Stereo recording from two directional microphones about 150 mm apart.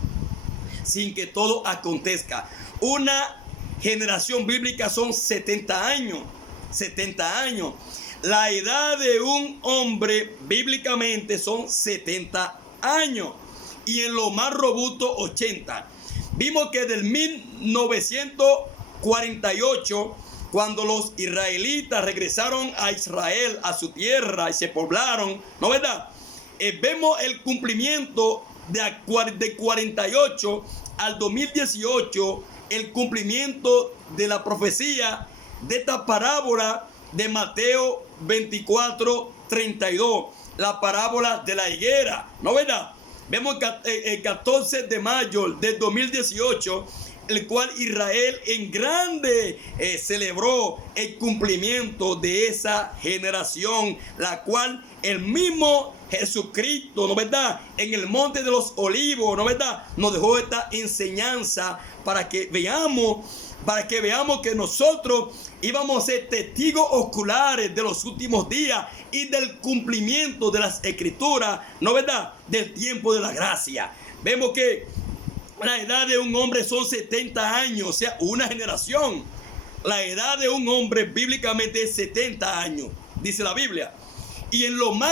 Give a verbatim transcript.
sin que todo acontezca. Una generación bíblica son setenta años. setenta años. La edad de un hombre bíblicamente son setenta años. Y en lo más robusto, ochenta. Vimos que del mil novecientos cuarenta y ocho, cuando los israelitas regresaron a Israel, a su tierra, y se poblaron, ¿no verdad? Eh, vemos el cumplimiento de, de cuarenta y ocho al dos mil dieciocho, el cumplimiento de la profecía de esta parábola de Mateo veinticuatro, treinta y dos, la parábola de la higuera, ¿no verdad? Vemos que el catorce de mayo del dos mil dieciocho, el cual Israel en grande eh, celebró el cumplimiento de esa generación, la cual el mismo Jesucristo, ¿no verdad?, en el monte de los olivos, ¿no verdad?, nos dejó esta enseñanza para que veamos, para que veamos que nosotros íbamos a ser testigos oculares de los últimos días y del cumplimiento de las escrituras, ¿no verdad?, del tiempo de la gracia. Vemos que la edad de un hombre son setenta años, o sea, una generación. La edad de un hombre bíblicamente es setenta años, dice la Biblia. Y en lo más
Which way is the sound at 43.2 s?
15° left (ahead or behind).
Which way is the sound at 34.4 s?
20° left (ahead or behind).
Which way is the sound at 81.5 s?
20° left (ahead or behind).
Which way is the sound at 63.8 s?
20° left (ahead or behind).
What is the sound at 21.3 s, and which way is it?
A man's voice, 10° left (ahead or behind).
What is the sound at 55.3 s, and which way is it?
A man's voice, 15° left (ahead or behind).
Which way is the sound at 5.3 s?
15° left (ahead or behind).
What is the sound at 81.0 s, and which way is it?
A man's voice, 10° left (ahead or behind).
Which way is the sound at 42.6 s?
15° left (ahead or behind).